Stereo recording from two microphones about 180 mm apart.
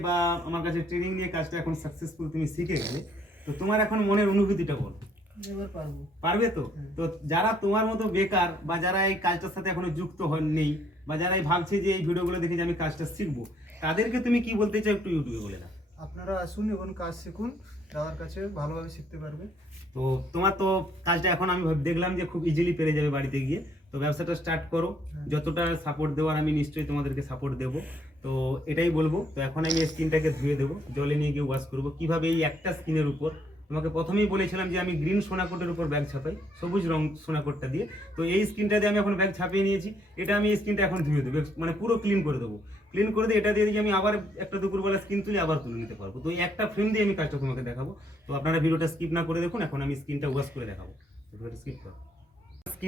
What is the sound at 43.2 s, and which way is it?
A man's voice, 10° right (ahead or behind).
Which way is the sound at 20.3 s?
20° right (ahead or behind).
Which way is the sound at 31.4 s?
10° right (ahead or behind).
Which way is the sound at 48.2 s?
15° right (ahead or behind).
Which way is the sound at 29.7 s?
40° right (ahead or behind).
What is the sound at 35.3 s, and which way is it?
A man's voice, 5° right (ahead or behind).